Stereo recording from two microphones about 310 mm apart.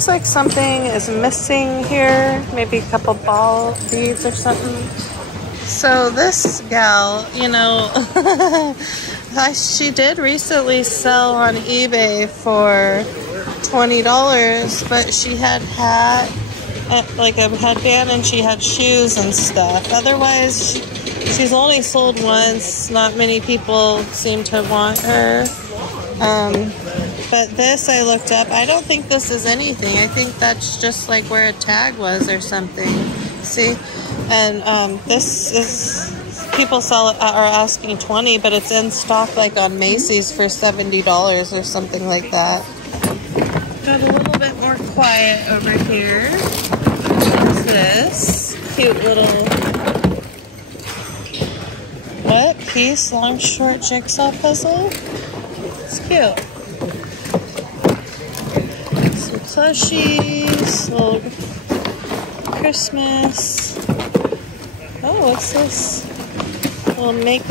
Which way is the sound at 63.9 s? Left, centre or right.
Centre.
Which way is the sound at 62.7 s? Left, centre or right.
Left.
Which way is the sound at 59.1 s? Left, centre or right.
Left.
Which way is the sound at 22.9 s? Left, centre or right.
Centre.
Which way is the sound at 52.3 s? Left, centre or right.
Left.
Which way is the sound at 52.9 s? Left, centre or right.
Left.